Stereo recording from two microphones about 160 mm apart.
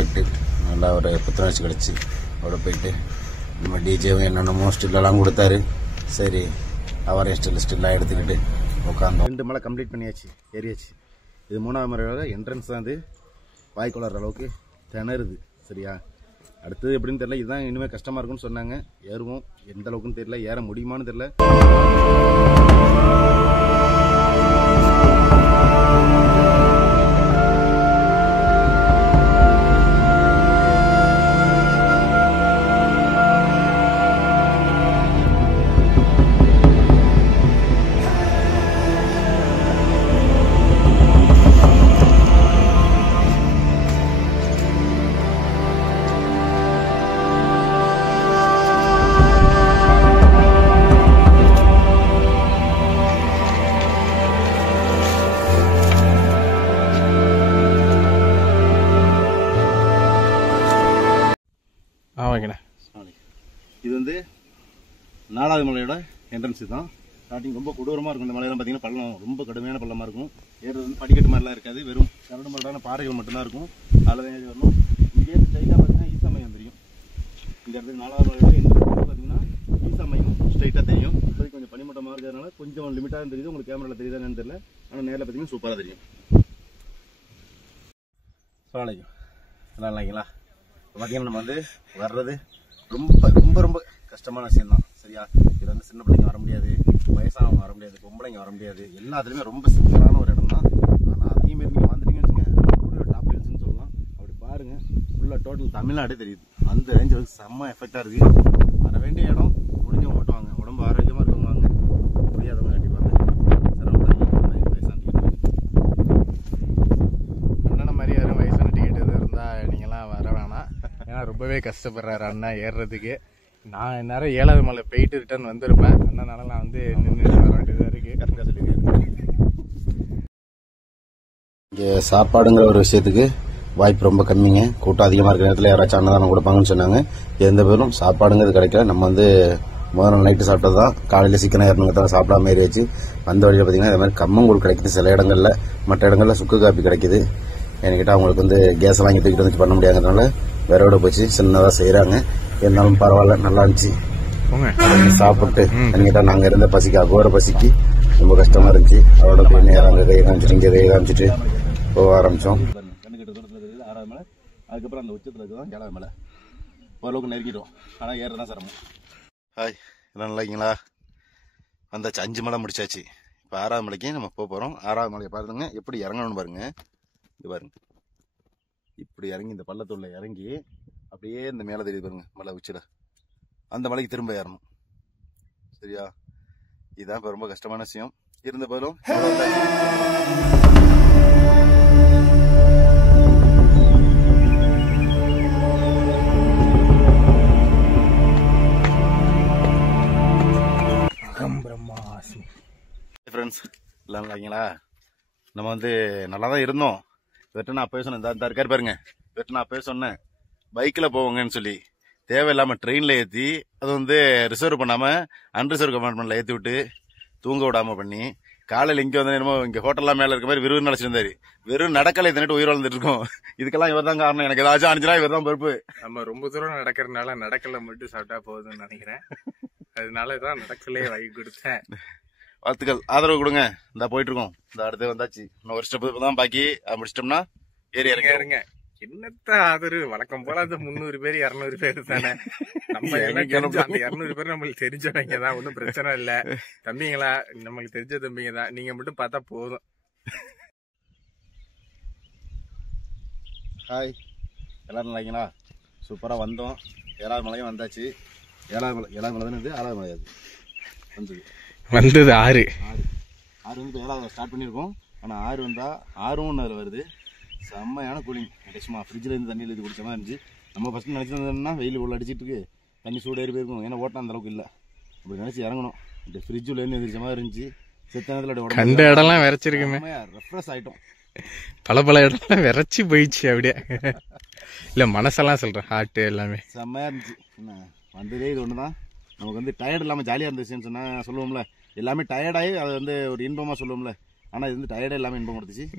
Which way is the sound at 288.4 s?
15° right (ahead or behind).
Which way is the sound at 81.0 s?
15° right (ahead or behind).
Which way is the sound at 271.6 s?
30° right (ahead or behind).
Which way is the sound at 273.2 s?
35° right (ahead or behind).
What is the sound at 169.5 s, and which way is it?
Speech, centre (ahead or behind).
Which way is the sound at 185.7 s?
20° left (ahead or behind).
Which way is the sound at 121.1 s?
Centre (ahead or behind).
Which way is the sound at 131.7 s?
35° right (ahead or behind).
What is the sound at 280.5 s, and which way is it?
Speech, 25° right (ahead or behind).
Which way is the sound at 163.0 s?
30° right (ahead or behind).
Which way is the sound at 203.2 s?
5° right (ahead or behind).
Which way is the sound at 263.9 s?
30° right (ahead or behind).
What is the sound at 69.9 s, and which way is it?
Speech, 45° right (ahead or behind).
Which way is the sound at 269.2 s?
25° right (ahead or behind).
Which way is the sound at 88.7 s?
15° right (ahead or behind).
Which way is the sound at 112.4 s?
5° right (ahead or behind).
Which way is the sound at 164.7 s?
25° right (ahead or behind).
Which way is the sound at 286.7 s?
25° right (ahead or behind).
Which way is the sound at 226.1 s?
15° right (ahead or behind).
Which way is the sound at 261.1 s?
15° right (ahead or behind).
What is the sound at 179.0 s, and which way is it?
Speech, 25° left (ahead or behind).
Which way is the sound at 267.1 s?
65° right (ahead or behind).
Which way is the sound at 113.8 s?
Centre (ahead or behind).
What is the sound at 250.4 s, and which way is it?
Fowl, 5° left (ahead or behind).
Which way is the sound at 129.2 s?
Centre (ahead or behind).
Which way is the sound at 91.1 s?
20° right (ahead or behind).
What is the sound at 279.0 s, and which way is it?
Speech, centre (ahead or behind).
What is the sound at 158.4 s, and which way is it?
Speech, 15° right (ahead or behind).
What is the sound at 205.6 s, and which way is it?
A man's voice, 5° right (ahead or behind).